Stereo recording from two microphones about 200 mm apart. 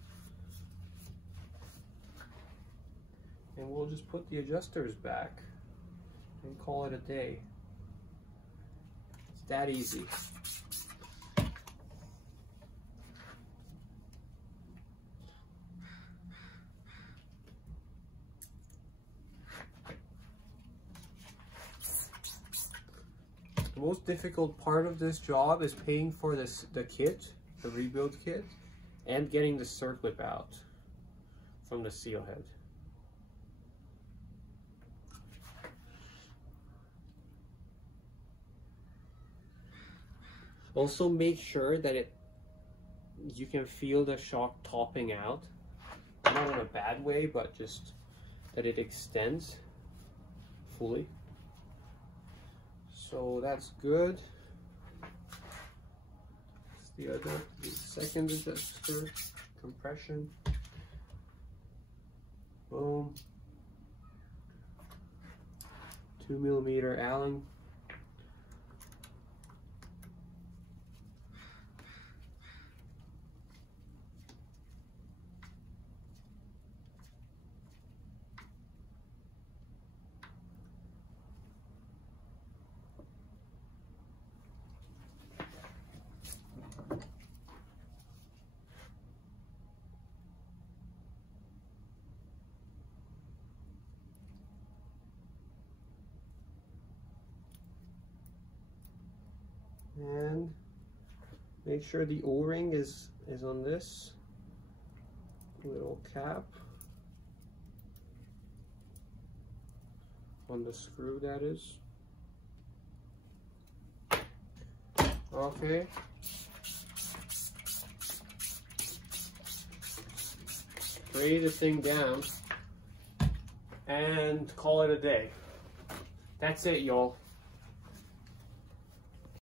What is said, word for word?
And we'll just put the adjusters back and call it a day. It's that easy. The most difficult part of this job is paying for this the kit, the rebuild kit, and getting the circlip out from the seal head. Also make sure that it you can feel the shock topping out, not in a bad way, but just that it extends fully. So that's good. That's the other, the second adjuster, compression. Boom. Two millimeter Allen. And make sure the O-ring is, is on this little cap, on the screw that is. Okay. Spray the thing down and call it a day. That's it, y'all.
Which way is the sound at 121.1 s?
25° left (ahead or behind).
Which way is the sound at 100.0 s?
15° left (ahead or behind).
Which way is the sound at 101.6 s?
15° left (ahead or behind).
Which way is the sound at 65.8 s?
20° left (ahead or behind).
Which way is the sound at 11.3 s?
Centre (ahead or behind).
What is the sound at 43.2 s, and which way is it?
Speech, 30° left (ahead or behind).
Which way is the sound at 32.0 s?
20° left (ahead or behind).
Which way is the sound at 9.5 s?
15° left (ahead or behind).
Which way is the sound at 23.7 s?
15° left (ahead or behind).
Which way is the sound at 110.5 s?
20° left (ahead or behind).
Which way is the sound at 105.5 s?
20° left (ahead or behind).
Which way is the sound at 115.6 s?
15° left (ahead or behind).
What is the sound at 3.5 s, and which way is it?
Speech, 15° left (ahead or behind).